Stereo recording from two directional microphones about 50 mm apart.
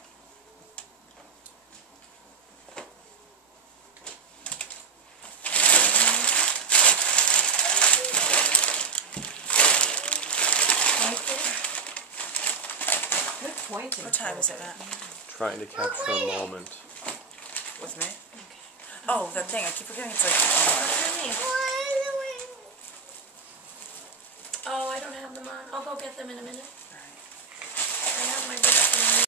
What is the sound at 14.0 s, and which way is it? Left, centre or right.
Speech, left.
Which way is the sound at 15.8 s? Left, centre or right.
Right.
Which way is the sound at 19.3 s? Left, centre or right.
Left.